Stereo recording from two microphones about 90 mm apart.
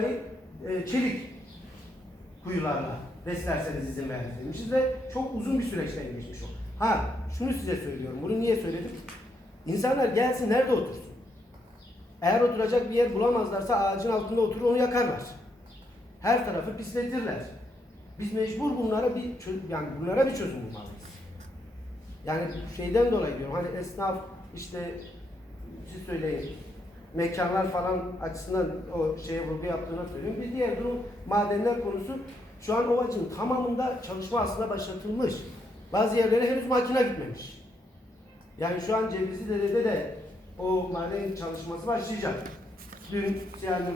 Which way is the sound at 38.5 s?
35° left (ahead or behind).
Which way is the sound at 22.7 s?
35° left (ahead or behind).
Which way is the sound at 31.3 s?
35° left (ahead or behind).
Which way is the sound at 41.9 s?
30° left (ahead or behind).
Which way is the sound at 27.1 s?
30° left (ahead or behind).